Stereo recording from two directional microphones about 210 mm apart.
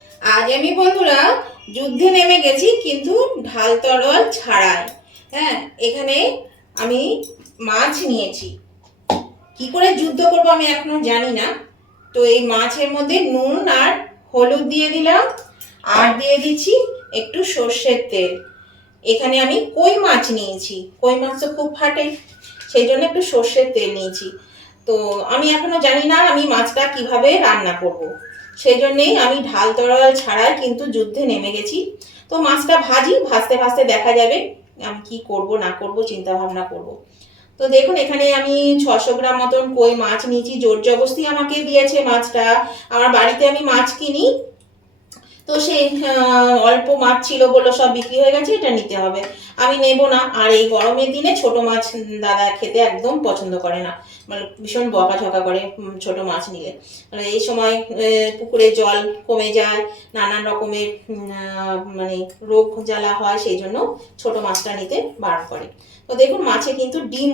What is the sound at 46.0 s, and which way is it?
Speech, 30° left (ahead or behind).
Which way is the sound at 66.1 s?
30° left (ahead or behind).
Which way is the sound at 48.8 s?
30° left (ahead or behind).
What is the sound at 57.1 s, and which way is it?
Speech, 35° left (ahead or behind).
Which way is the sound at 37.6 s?
30° left (ahead or behind).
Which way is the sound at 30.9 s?
30° left (ahead or behind).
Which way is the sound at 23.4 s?
30° left (ahead or behind).